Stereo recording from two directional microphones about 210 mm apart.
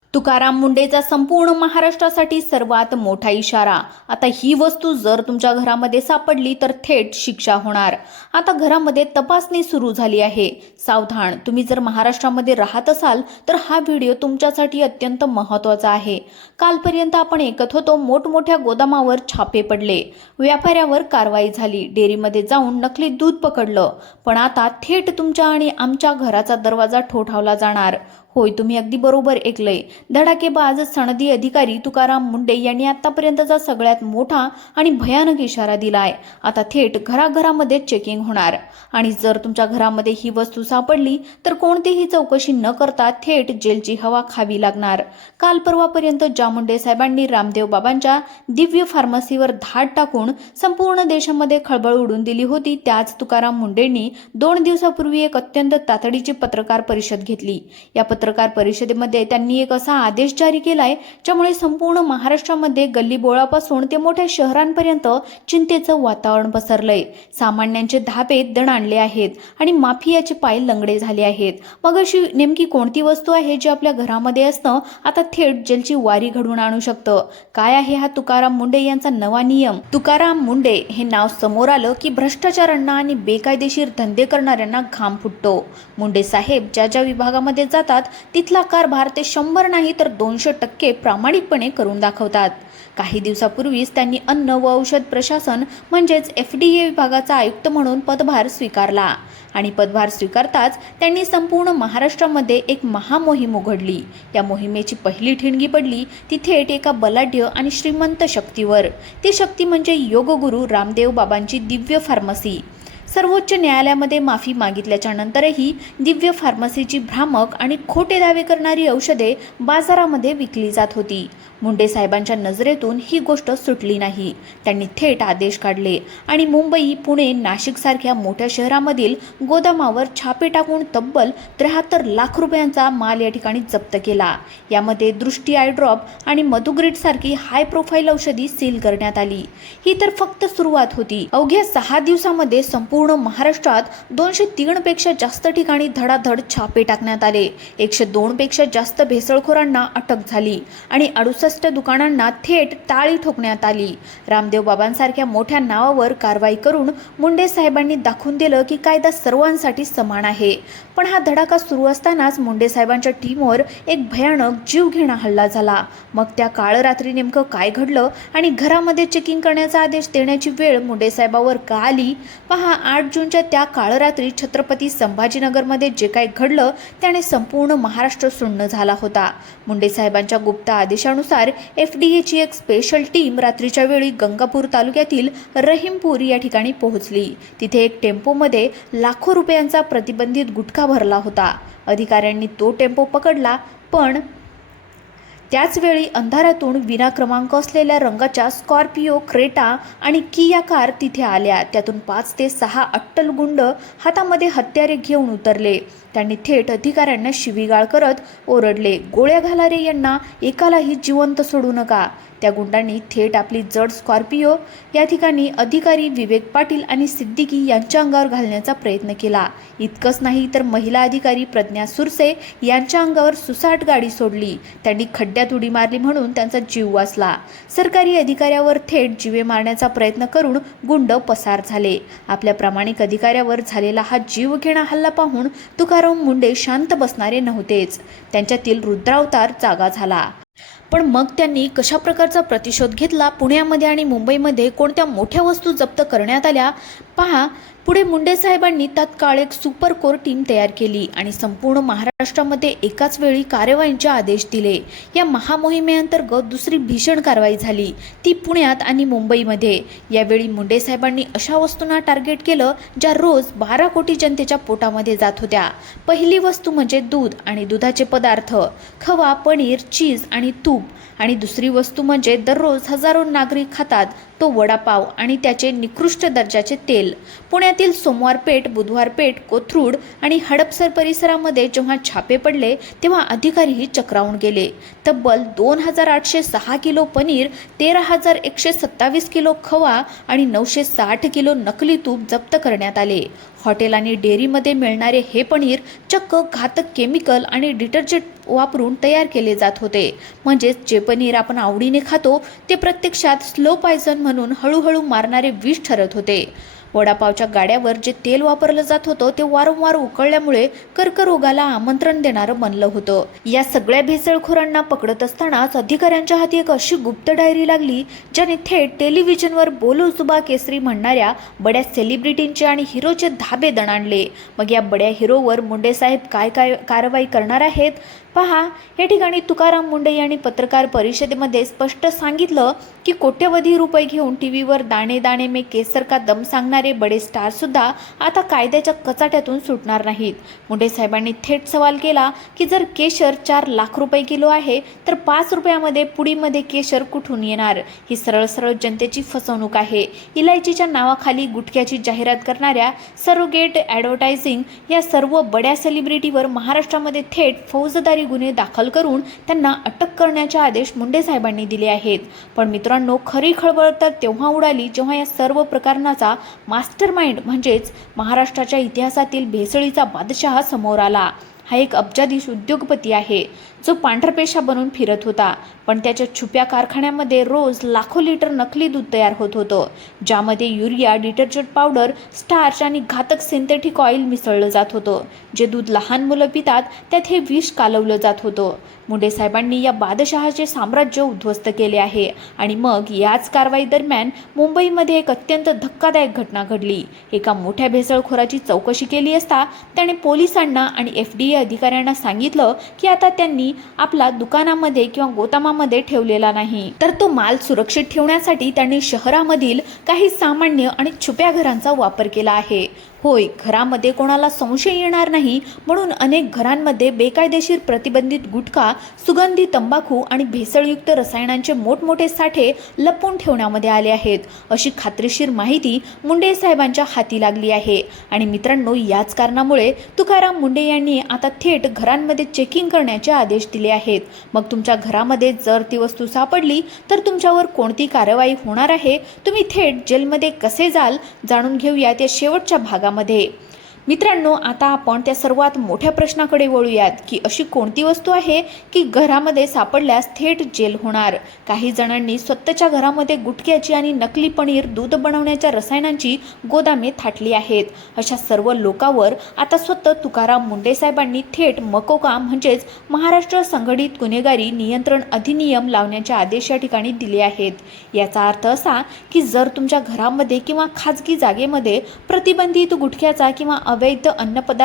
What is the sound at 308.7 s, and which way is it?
Speech, 40° left (ahead or behind).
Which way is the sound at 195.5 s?
35° left (ahead or behind).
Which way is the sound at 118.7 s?
30° left (ahead or behind).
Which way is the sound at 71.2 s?
35° left (ahead or behind).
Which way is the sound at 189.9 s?
35° left (ahead or behind).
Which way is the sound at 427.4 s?
35° left (ahead or behind).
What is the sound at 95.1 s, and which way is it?
A woman's voice, 30° left (ahead or behind).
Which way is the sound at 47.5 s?
35° left (ahead or behind).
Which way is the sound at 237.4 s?
35° left (ahead or behind).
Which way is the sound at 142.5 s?
35° left (ahead or behind).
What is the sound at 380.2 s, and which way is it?
A woman's voice, 30° left (ahead or behind).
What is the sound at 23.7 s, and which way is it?
A woman's voice, 30° left (ahead or behind).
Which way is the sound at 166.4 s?
35° left (ahead or behind).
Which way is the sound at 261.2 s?
40° left (ahead or behind).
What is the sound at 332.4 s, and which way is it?
A woman's voice, 25° left (ahead or behind).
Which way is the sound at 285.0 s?
40° left (ahead or behind).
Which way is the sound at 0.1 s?
30° left (ahead or behind).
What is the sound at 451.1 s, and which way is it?
A woman's voice, 30° left (ahead or behind).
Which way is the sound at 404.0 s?
25° left (ahead or behind).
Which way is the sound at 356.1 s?
25° left (ahead or behind).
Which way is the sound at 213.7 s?
35° left (ahead or behind).